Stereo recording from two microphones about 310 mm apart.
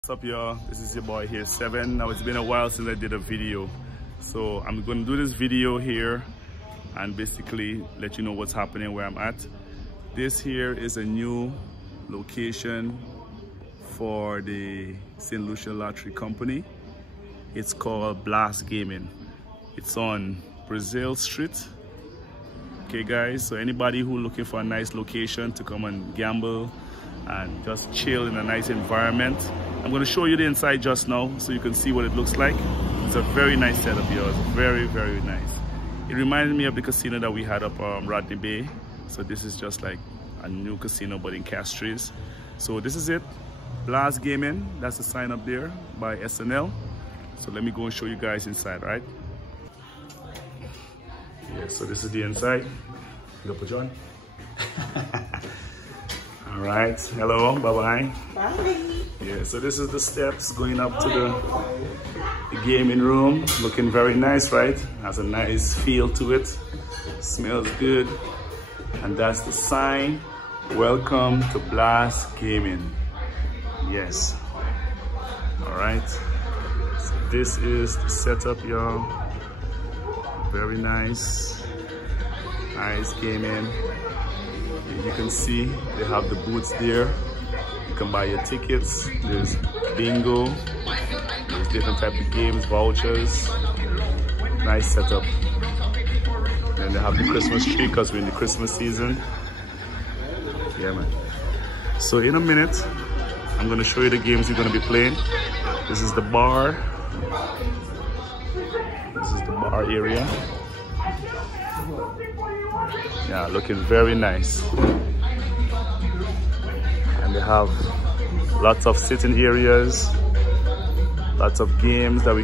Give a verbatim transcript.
What's up, y'all? This is your boy here, Seven. Now it's been a while since I did a video, so I'm going to do this video here and basically let you know what's happening where I'm at. This here is a new location for the Saint Lucia Lottery Company. It's called Blast Gaming. It's on Brazil Street. Okay guys, so anybody who looking for a nice location to come and gamble and just chill in a nice environment, I'm going to show you the inside just now so you can see what it looks like. It's a very nice setup here. It's very, very nice. It reminded me of the casino that we had up um, Rodney Bay. So this is just like a new casino but in Castries. So this is it, Blast Gaming. That's the sign up there by S N L. So let me go and show you guys inside, right? Yeah, so this is the inside. Go put you on. All right, hello, bye-bye. Bye. Yeah, so this is the steps going up to the, the gaming room. Looking very nice, right? Has a nice feel to it. Smells good. And that's the sign. Welcome to Blast Gaming. Yes. All right. So this is the setup, y'all. Very nice. Nice gaming. You can see they have the booths there. You can buy your tickets. There's bingo. There's different type of games, vouchers. Nice setup. And they have the Christmas tree because we're in the Christmas season. Yeah, man. So in a minute, I'm gonna show you the games you're gonna be playing. This is the bar. This is the bar area. Yeah, looking very nice. And they have lots of sitting areas, lots of games that we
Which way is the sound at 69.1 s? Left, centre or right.
Centre.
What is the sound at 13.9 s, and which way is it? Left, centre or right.
Speech, centre.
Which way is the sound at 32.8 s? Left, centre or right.
Left.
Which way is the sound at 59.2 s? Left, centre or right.
Centre.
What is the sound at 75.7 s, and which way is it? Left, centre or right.
A man's voice, centre.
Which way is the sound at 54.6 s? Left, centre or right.
Centre.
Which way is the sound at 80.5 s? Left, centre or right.
Centre.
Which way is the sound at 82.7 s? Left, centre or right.
Centre.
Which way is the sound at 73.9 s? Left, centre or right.
Centre.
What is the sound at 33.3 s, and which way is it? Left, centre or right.
Speech, centre.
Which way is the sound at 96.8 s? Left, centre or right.
Centre.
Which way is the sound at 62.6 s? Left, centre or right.
Centre.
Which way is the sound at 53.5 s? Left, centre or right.
Centre.